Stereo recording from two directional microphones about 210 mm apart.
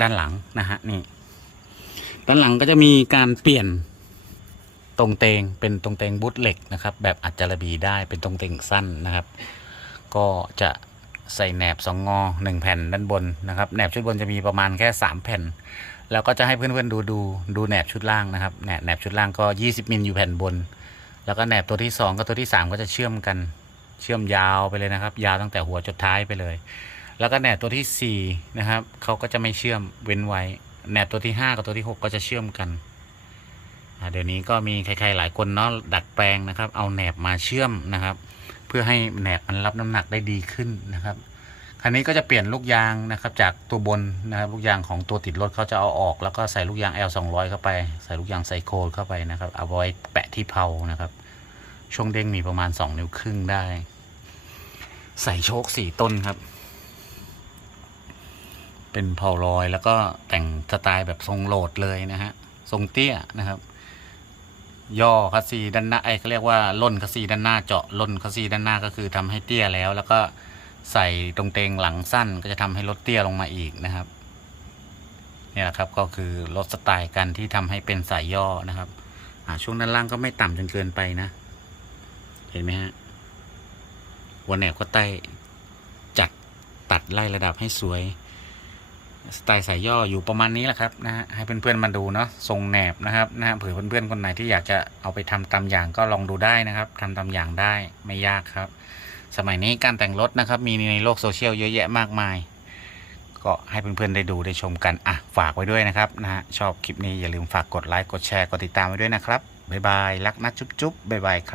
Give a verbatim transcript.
ด้านหลังนะฮะนี่ด้านหลังก็จะมีการเปลี่ยนตรงเตงเป็นตรงเตงบูทเหล็กนะครับแบบอัจจารบีได้เป็นตรงเตงสั้นนะครับก็จะใส่แหนบสองงอหนึ่งแผ่นด้านบนนะครับแหนบชุดบนจะมีประมาณแค่สามแผ่นแล้วก็จะให้เพื่อนๆดูดูดูแหนบชุดล่างนะครับแหนบแหนบชุดล่างก็ยี่สิบมิลอยู่แผ่นบนแล้วก็แหนบตัวที่สองกับตัวที่สามก็จะเชื่อมกันเชื่อมยาวไปเลยนะครับยาวตั้งแต่หัวจนท้ายไปเลยแล้วก็แหนบตัวที่สี่นะครับเขาก็จะไม่เชื่อมเว้นไว้แหนบตัวที่ห้ากับตัวที่หกก็จะเชื่อมกันเดี๋ยวนี้ก็มีใครๆหลายคนเนาะดัดแปลงนะครับเอาแหนบมาเชื่อมนะครับเพื่อให้แหนบมันรับน้ำหนักได้ดีขึ้นนะครับคันนี้ก็จะเปลี่ยนลูกยางนะครับจากตัวบนนะครับลูกยางของตัวติดรถเขาจะเอาออกแล้วก็ใส่ลูกยาง แอล สองร้อยเข้าไปใส่ลูกยางไซโคลเข้าไปนะครับเอาไว้แปะที่เพลานะครับช่วงเด้งมีประมาณสองนิ้วครึ่งได้ใส่โชคสี่ต้นครับเป็นเพลาลอยแล้วก็แต่งสไตล์แบบทรงโหลดเลยนะฮะทรงเตี้ยนะครับย่อคัสซีด้านหน้าไอ้เขาเรียกว่าล่นคัสซีด้านหน้าเจาะล่นคัสซีด้านหน้าก็คือทำให้เตี้ยแล้วแล้วก็ใส่ตรงเตงหลังสั้นก็จะทำให้รถเตี้ยลงมาอีกนะครับนี่แหละครับก็คือรถสไตล์กันที่ทำให้เป็นสายย่อนะครับช่วงด้านล่างก็ไม่ต่ำจนเกินไปนะเห็นไหมฮะหัวแหนบก็ใต้จัดตัดไล่ระดับให้สวยสไตล์สายย่ออยู่ประมาณนี้แหละครับนะฮะให้เพื่อนๆมาดูเนาะทรงแหนบนะครับนะฮะเผื่อเพื่อนๆคนไหนที่อยากจะเอาไปทำตามอย่างก็ลองดูได้นะครับทำตามอย่างได้ไม่ยากครับสมัยนี้การแต่งรถนะครับมีในโลกโซเชียลเยอะแยะมากมายก็ให้เพื่อนๆได้ดูได้ชมกันอ่ะฝากไว้ด้วยนะครับนะฮะชอบคลิปนี้อย่าลืมฝากกดไลค์กดแชร์กดติดตามไว้ด้วยนะครับบ๊ายบายรักนะจุ๊บๆบ๊ายบายครับ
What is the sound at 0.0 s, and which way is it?
Speech, 10° left (ahead or behind).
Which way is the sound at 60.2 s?
Centre (ahead or behind).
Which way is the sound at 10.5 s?
25° left (ahead or behind).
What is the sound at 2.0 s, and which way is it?
A man's voice, 35° left (ahead or behind).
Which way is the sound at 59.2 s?
30° right (ahead or behind).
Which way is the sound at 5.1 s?
25° left (ahead or behind).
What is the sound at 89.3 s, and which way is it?
Speech, 35° left (ahead or behind).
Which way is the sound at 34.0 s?
5° left (ahead or behind).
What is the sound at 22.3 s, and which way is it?
Speech, 15° left (ahead or behind).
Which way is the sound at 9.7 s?
25° left (ahead or behind).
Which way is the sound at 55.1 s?
5° left (ahead or behind).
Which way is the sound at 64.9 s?
Centre (ahead or behind).